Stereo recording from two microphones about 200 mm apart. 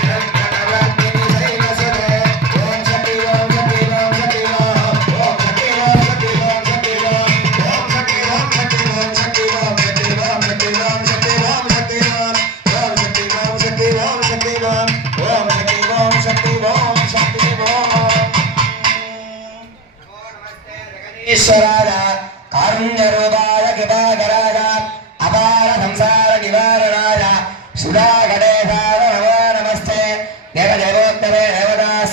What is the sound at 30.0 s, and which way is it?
Mantra, 45° right (ahead or behind).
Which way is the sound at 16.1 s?
30° right (ahead or behind).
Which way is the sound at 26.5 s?
30° right (ahead or behind).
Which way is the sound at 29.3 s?
30° right (ahead or behind).